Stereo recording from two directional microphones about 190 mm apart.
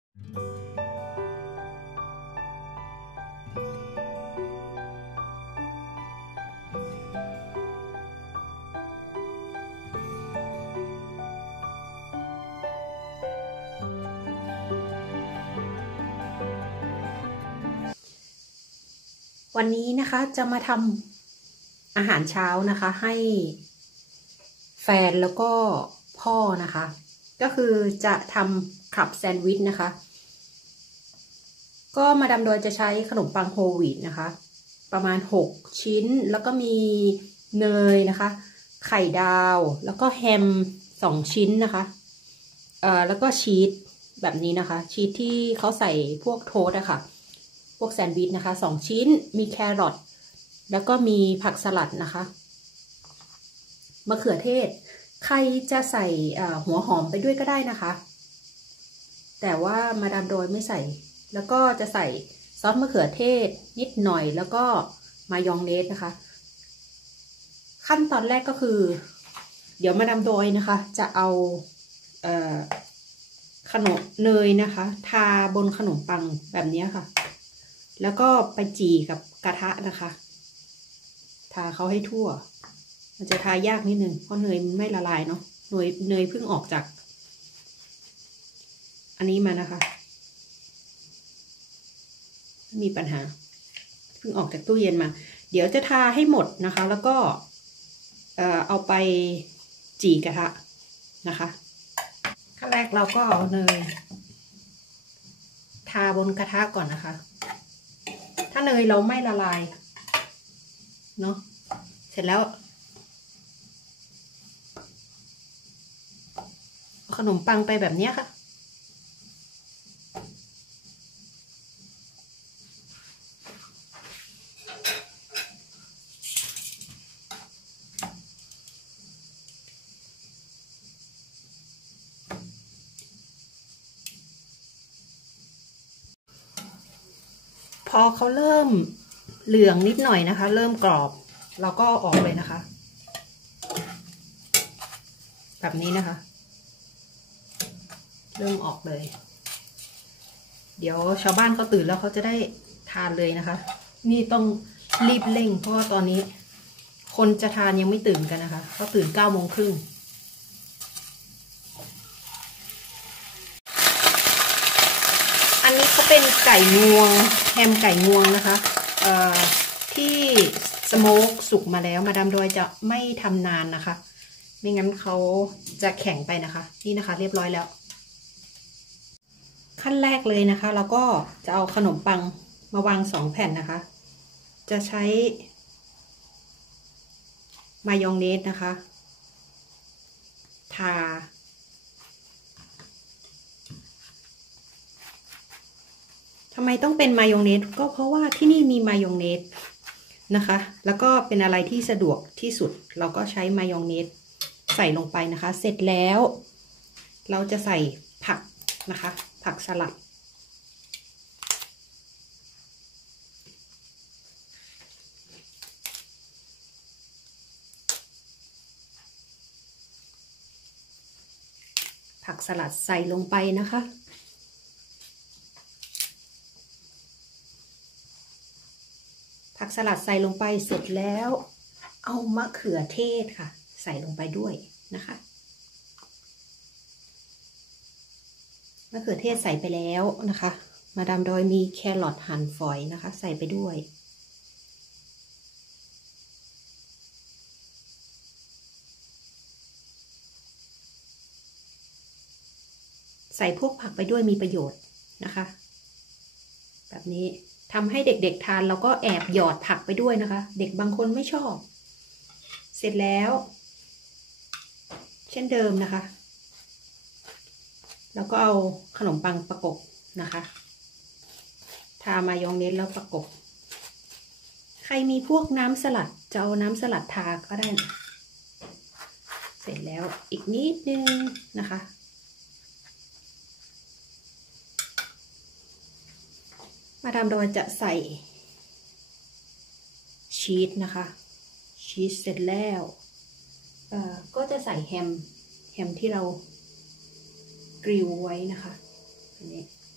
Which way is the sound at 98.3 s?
35° right (ahead or behind).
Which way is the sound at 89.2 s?
40° right (ahead or behind).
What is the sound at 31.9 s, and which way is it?
Speech, 20° right (ahead or behind).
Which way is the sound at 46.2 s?
25° right (ahead or behind).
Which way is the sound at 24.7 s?
20° right (ahead or behind).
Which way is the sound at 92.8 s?
40° right (ahead or behind).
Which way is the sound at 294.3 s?
50° right (ahead or behind).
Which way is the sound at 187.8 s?
40° right (ahead or behind).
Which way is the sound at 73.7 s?
35° right (ahead or behind).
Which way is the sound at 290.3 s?
35° right (ahead or behind).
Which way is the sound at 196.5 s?
40° right (ahead or behind).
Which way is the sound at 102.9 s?
50° left (ahead or behind).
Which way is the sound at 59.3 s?
20° right (ahead or behind).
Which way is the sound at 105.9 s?
50° left (ahead or behind).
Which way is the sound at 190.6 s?
40° right (ahead or behind).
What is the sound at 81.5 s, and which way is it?
Speech, 35° right (ahead or behind).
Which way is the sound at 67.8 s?
20° right (ahead or behind).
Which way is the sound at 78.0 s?
35° right (ahead or behind).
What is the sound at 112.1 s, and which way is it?
Speech, 45° left (ahead or behind).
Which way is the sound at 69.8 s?
35° right (ahead or behind).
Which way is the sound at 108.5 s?
50° left (ahead or behind).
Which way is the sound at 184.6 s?
45° right (ahead or behind).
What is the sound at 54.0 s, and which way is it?
Speech, 20° right (ahead or behind).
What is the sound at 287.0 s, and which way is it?
Speech, 40° right (ahead or behind).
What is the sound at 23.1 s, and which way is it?
Writing, 15° right (ahead or behind).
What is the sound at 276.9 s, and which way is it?
Speech, 40° right (ahead or behind).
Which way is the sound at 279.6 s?
45° right (ahead or behind).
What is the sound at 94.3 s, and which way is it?
Speech, 40° right (ahead or behind).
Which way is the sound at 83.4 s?
35° right (ahead or behind).